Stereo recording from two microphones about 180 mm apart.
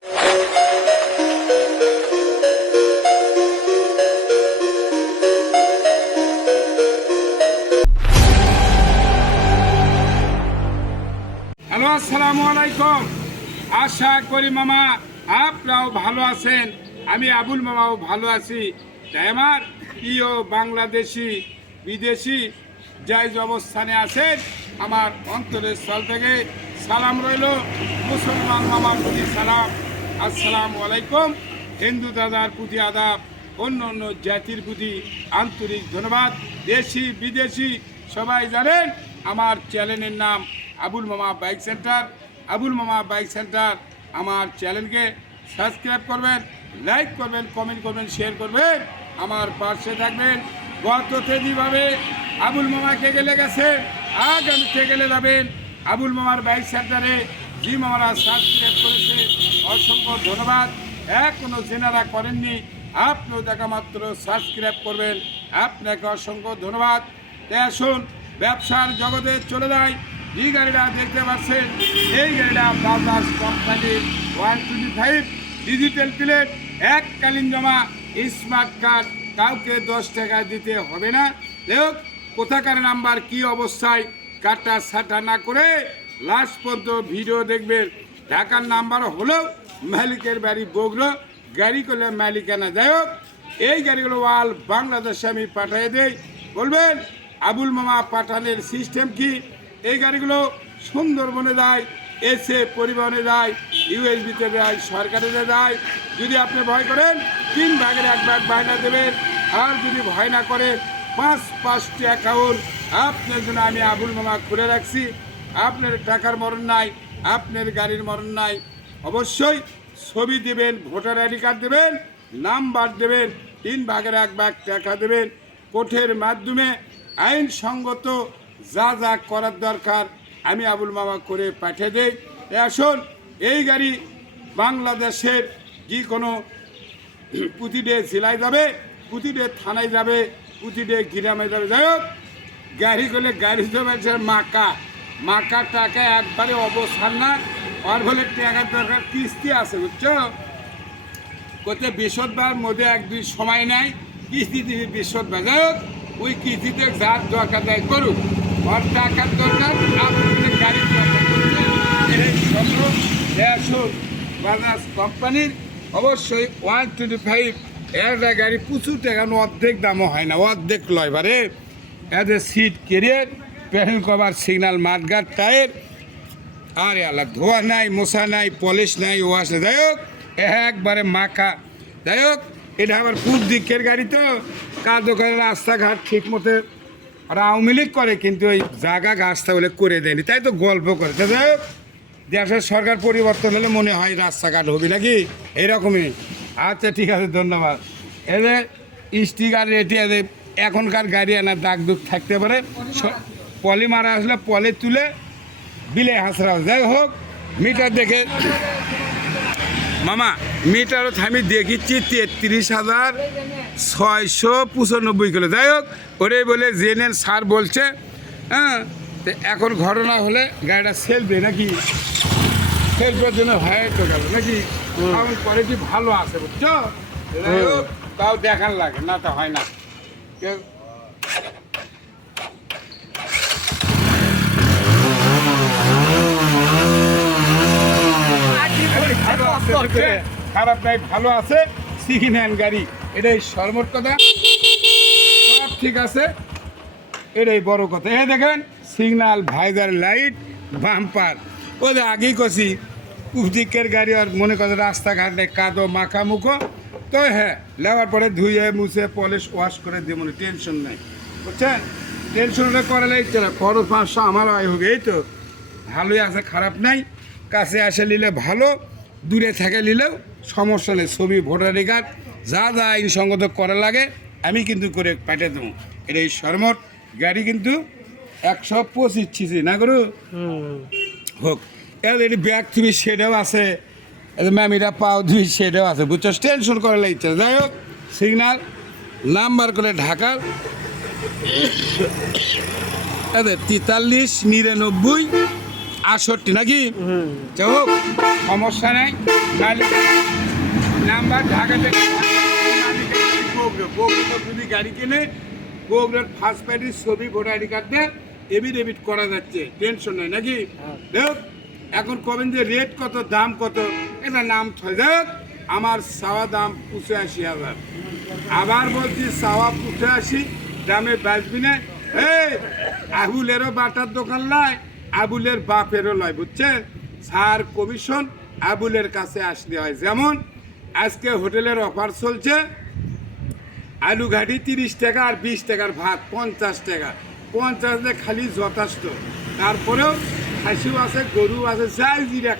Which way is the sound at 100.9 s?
30° right (ahead or behind).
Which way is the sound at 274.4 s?
55° right (ahead or behind).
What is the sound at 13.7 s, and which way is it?
A man's voice, 35° right (ahead or behind).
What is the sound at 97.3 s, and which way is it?
Speech, 30° right (ahead or behind).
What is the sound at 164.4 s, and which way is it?
A man's voice, 50° right (ahead or behind).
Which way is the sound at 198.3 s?
55° right (ahead or behind).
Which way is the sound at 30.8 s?
35° right (ahead or behind).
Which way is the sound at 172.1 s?
65° right (ahead or behind).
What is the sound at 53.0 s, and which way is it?
A man's voice, 35° right (ahead or behind).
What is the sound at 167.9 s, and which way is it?
Speech, 70° right (ahead or behind).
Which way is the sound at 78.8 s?
30° right (ahead or behind).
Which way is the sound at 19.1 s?
35° right (ahead or behind).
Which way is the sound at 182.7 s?
55° right (ahead or behind).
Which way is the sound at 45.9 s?
30° right (ahead or behind).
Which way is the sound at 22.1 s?
35° right (ahead or behind).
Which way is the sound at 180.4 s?
70° right (ahead or behind).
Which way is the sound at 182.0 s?
55° right (ahead or behind).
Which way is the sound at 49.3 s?
30° right (ahead or behind).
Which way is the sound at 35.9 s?
30° right (ahead or behind).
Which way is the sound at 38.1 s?
35° right (ahead or behind).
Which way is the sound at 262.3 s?
40° right (ahead or behind).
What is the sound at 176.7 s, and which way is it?
A man's voice, 45° right (ahead or behind).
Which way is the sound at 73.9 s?
40° right (ahead or behind).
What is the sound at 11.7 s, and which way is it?
Vehicle, 35° right (ahead or behind).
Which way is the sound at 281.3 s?
55° right (ahead or behind).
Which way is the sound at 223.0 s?
40° right (ahead or behind).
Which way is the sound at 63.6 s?
30° right (ahead or behind).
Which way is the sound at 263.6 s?
30° right (ahead or behind).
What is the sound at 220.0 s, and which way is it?
Speech, 45° right (ahead or behind).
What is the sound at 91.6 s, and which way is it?
Speech, 30° right (ahead or behind).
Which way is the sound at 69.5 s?
30° right (ahead or behind).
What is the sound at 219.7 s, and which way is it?
A man's voice, 15° right (ahead or behind).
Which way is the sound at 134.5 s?
30° right (ahead or behind).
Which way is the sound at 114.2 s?
30° right (ahead or behind).